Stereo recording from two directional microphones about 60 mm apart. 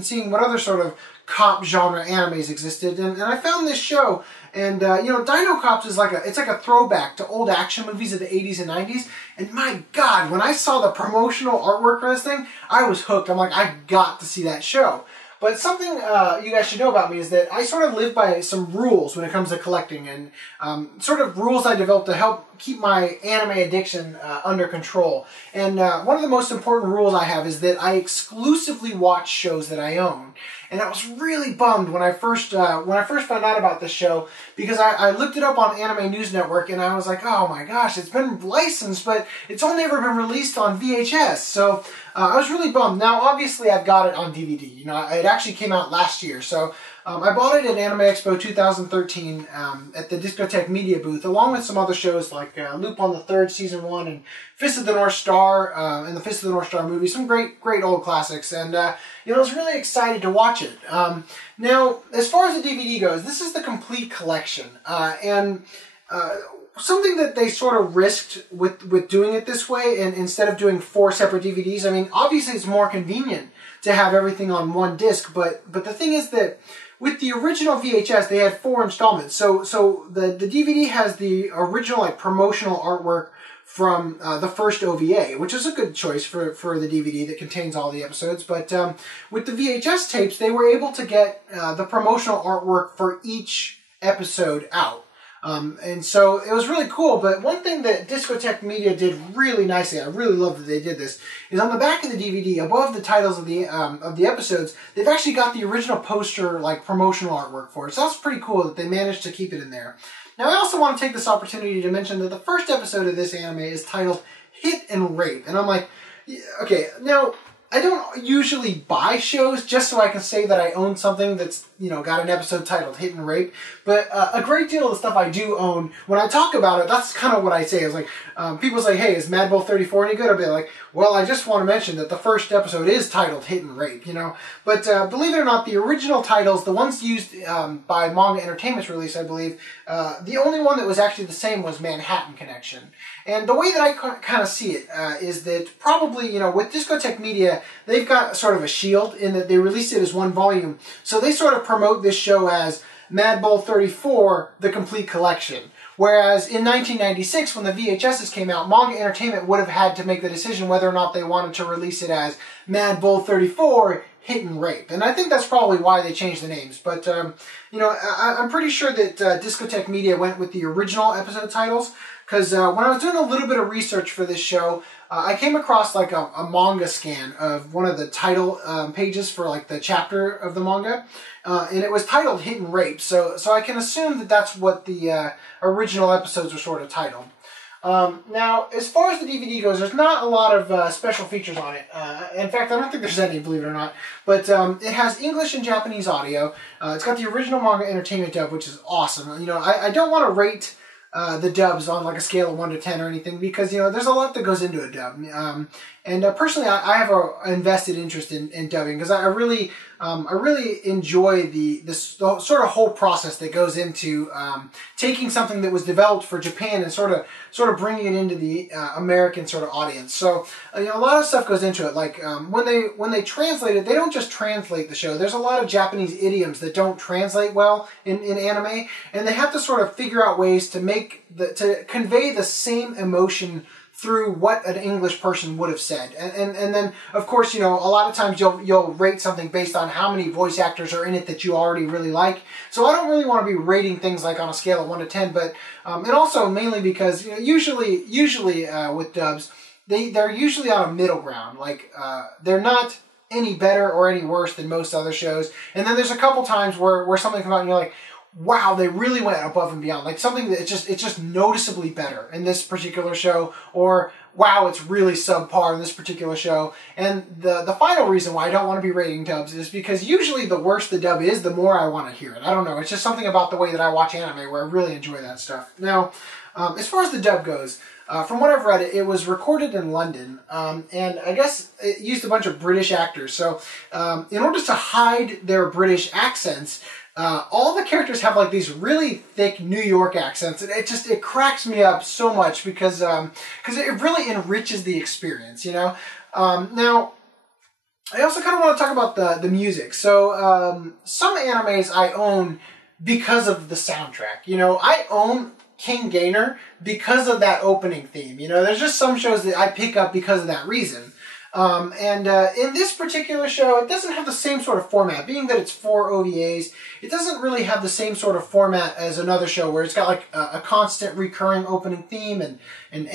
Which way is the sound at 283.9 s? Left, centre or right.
Centre.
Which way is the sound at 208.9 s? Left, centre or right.
Centre.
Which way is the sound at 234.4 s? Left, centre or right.
Centre.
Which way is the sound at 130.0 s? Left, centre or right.
Centre.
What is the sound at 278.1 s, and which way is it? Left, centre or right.
Speech, centre.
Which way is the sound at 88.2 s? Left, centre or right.
Centre.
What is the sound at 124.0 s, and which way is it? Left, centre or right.
Speech, left.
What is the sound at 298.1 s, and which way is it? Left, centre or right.
Speech, centre.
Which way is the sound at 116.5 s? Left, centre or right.
Right.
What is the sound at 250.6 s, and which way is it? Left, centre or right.
Speech, centre.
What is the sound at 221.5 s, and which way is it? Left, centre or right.
Speech, centre.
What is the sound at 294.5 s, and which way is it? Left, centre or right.
Speech, centre.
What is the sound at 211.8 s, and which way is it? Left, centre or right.
Speech, centre.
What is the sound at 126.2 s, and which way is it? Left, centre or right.
Speech, right.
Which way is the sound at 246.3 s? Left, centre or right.
Centre.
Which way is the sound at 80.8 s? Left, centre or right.
Centre.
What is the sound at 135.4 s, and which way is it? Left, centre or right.
Speech, centre.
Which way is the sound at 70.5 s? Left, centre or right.
Right.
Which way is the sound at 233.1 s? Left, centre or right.
Centre.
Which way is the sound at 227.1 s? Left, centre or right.
Centre.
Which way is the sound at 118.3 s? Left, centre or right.
Right.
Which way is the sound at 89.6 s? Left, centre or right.
Centre.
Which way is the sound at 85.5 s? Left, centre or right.
Right.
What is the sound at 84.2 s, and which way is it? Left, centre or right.
Speech, right.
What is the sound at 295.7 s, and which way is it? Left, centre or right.
Speech, right.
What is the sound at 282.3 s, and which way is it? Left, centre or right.
Speech, centre.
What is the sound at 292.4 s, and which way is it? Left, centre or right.
Speech, centre.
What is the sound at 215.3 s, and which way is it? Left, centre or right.
Speech, centre.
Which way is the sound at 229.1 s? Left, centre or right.
Centre.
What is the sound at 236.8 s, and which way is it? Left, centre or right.
Speech, centre.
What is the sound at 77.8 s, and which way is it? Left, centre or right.
Speech, centre.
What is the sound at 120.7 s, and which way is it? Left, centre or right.
Speech, centre.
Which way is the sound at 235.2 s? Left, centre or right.
Right.